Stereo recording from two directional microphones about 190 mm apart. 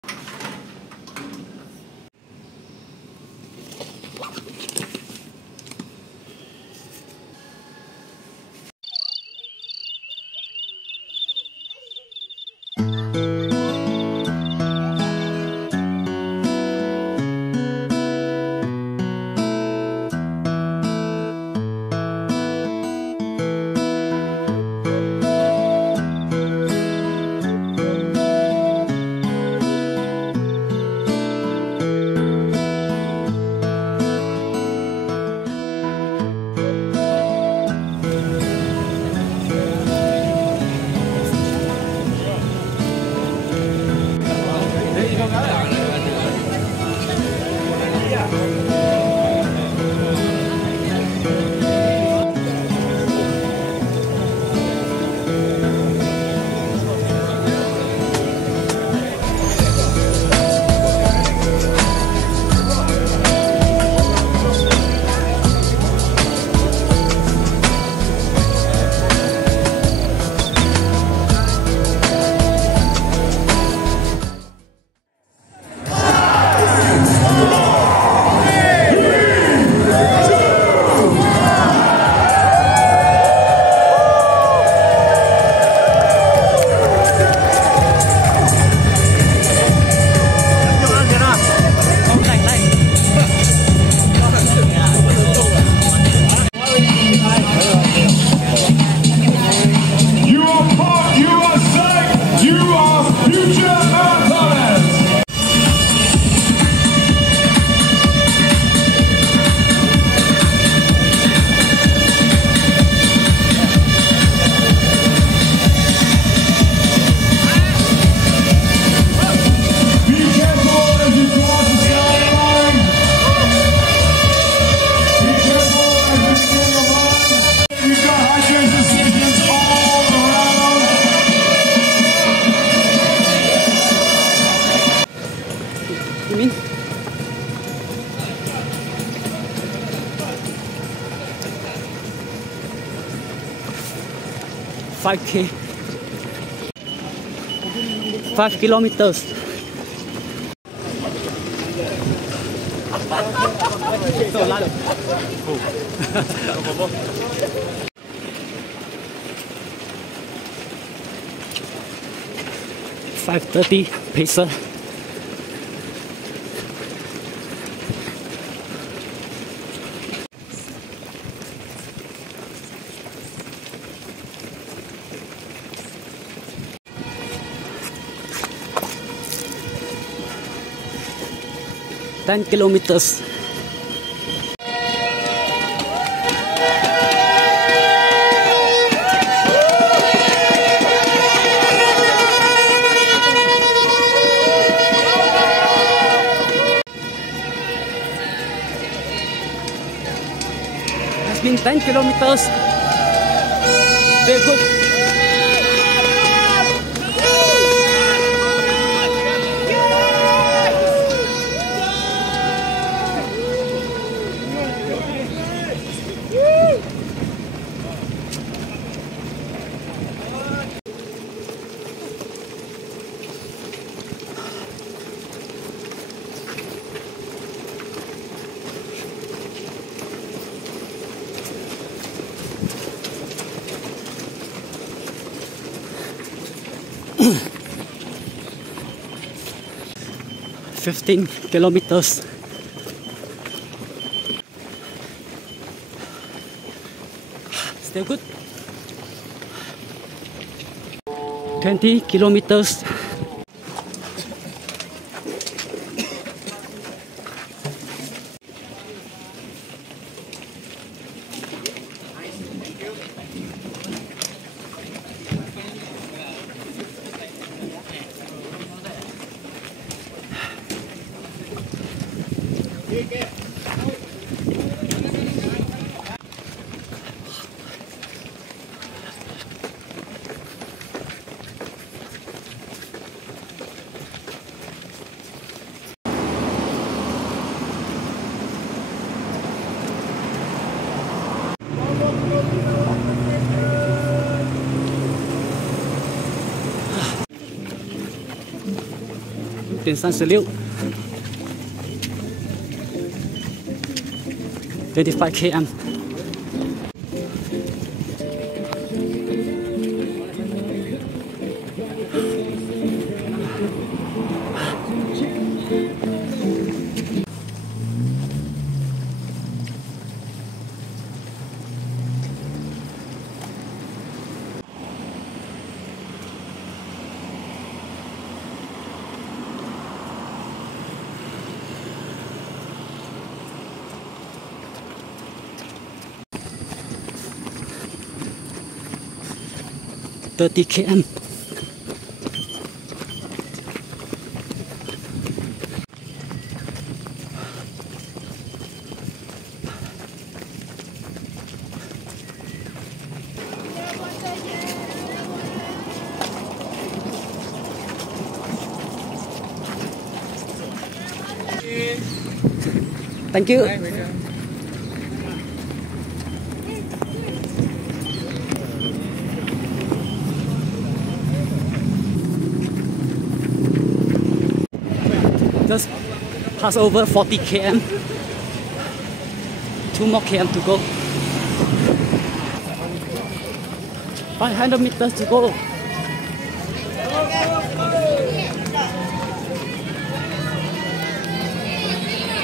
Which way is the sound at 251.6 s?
15° right (ahead or behind).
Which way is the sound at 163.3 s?
20° right (ahead or behind).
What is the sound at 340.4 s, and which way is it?
Speech, 10° right (ahead or behind).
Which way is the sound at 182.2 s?
15° right (ahead or behind).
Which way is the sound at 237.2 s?
30° left (ahead or behind).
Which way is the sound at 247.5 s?
5° right (ahead or behind).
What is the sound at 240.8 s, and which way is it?
Speech, centre (ahead or behind).